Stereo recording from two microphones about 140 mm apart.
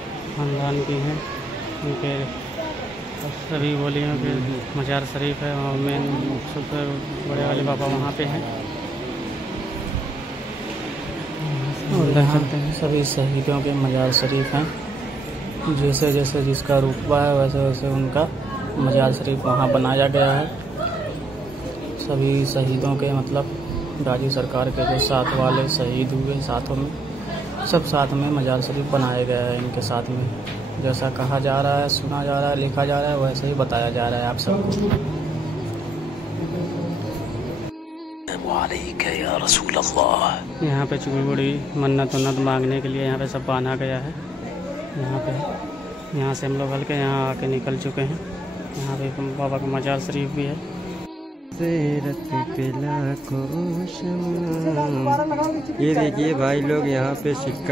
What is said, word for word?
खानदान की हैं, उनके सभी वलियों के मज़ार शरीफ है, वहाँ मेन सबसे बड़े वाले बाबा वहाँ पे हैं। देख सकते हैं सभी शहीदों के मज़ार शरीफ हैं। जैसे जैसे जिसका रुतबा है वैसे वैसे उनका मज़ार शरीफ वहाँ बनाया गया है। सभी शहीदों के मतलब गाजी सरकार के जो साथ वाले शहीद हुए साथों में सब साथ में मज़ार शरीफ बनाया गया है इनके साथ में। जैसा कहा जा रहा है, सुना जा रहा है, लिखा जा रहा है, वैसे ही बताया जा रहा है आप सबको। यहाँ पे चुगलबुड़ी मन्नत उन्नत मांगने के लिए यहाँ पे सब बांधा गया है। यहाँ पे यहाँ से हम लोग हल्के यहाँ आके निकल चुके हैं। यहाँ पे बाबा का मज़ार शरीफ भी है। ये देखिए भाई लोग यहाँ पे सिक्का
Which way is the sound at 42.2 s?
Centre (ahead or behind).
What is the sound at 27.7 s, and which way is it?
Speech, 20° right (ahead or behind).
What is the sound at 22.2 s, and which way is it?
Speech, 20° right (ahead or behind).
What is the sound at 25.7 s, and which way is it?
Speech, 15° right (ahead or behind).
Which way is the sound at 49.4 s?
10° right (ahead or behind).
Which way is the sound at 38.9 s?
80° left.